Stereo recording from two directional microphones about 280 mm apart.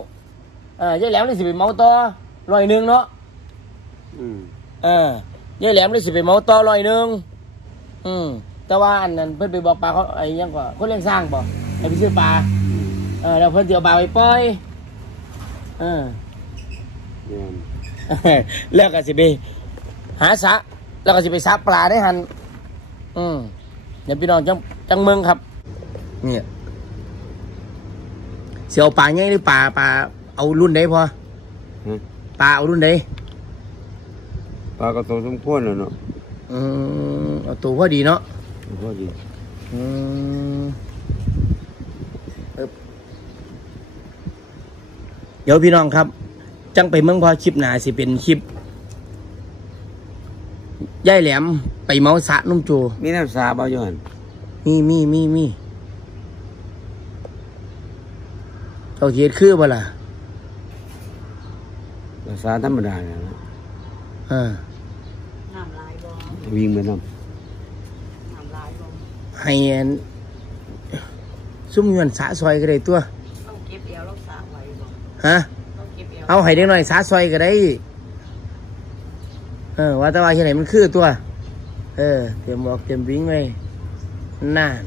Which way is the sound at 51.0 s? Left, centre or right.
Centre.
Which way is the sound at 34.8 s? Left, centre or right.
Centre.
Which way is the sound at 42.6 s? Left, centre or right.
Centre.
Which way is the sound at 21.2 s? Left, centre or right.
Centre.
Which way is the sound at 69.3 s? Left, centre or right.
Centre.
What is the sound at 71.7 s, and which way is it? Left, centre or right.
Speech, centre.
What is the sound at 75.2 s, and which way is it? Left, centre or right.
Speech, centre.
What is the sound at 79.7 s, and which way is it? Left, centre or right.
Speech, centre.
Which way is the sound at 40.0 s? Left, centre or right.
Centre.